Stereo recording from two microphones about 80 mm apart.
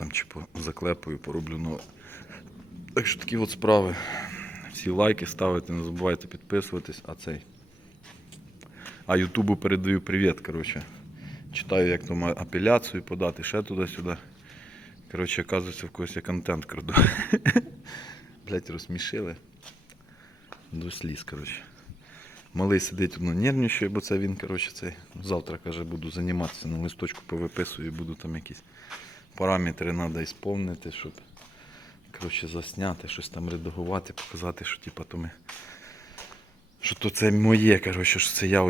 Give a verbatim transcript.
там чи заклепаю, пороблю нове. Так що такі от справи. Всі лайки ставити, не забувайте підписуватись, а цей. А Ютубу передаю привіт, коротше. Читаю, як там апеляцію подати, ще туди-сюди. Коротше, оказується, в когось я контент краду. Блять, розсмішили. До сліз, коротше. Малий сидить, ну, нервничає, бо це він, коротше, цей. Завтра, каже, буду займатися, на листочку повиписую, буду там якісь параметри треба ісповнити, щоб, коротше, засняти, щось там редагувати, показати, що, типа, то ми... Що то це моє, коротше, що це я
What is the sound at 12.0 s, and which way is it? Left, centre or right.
Speech, left.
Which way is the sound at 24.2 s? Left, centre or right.
Left.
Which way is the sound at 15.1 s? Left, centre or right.
Centre.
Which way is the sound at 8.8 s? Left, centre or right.
Centre.